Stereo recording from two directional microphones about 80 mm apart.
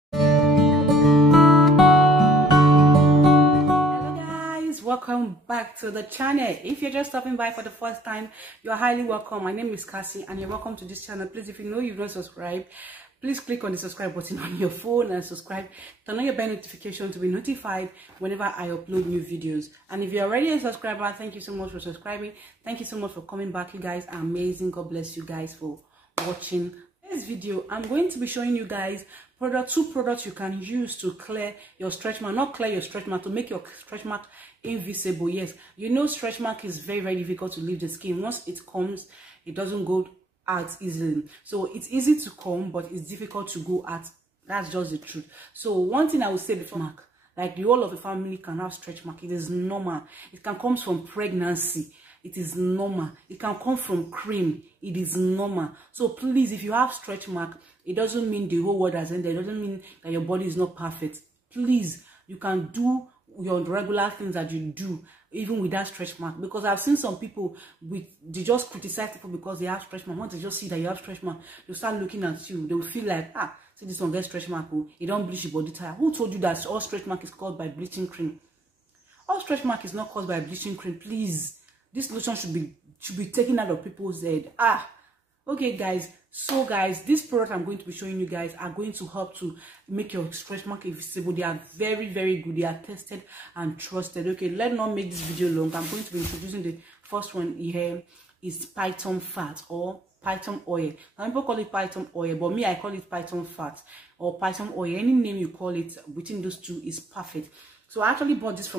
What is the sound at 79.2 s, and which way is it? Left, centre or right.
Speech, right.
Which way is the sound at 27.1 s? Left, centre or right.
Right.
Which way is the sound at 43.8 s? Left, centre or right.
Right.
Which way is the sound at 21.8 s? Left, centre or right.
Right.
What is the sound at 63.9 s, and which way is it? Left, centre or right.
A woman's voice, right.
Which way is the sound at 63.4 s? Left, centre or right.
Right.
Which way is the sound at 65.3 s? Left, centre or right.
Right.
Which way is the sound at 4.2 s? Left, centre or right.
Centre.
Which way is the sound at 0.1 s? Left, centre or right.
Centre.